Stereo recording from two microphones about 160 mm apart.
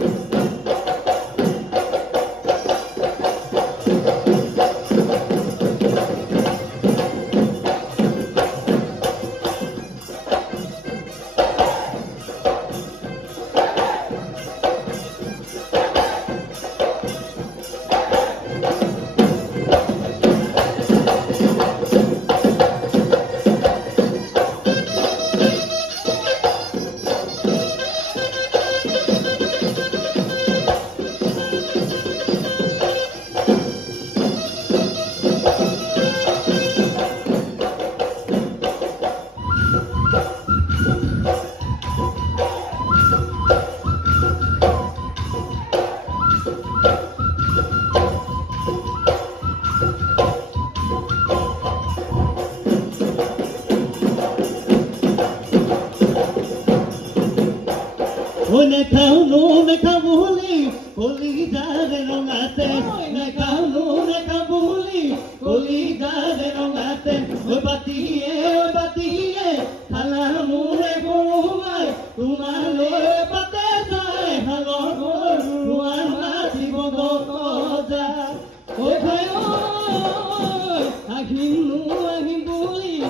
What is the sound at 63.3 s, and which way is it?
Music, 45° right (ahead or behind).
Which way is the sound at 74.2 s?
45° right (ahead or behind).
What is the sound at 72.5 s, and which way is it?
Music, 45° right (ahead or behind).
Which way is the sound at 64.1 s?
45° right (ahead or behind).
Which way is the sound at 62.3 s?
50° right (ahead or behind).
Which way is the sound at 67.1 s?
45° right (ahead or behind).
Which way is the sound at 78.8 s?
45° right (ahead or behind).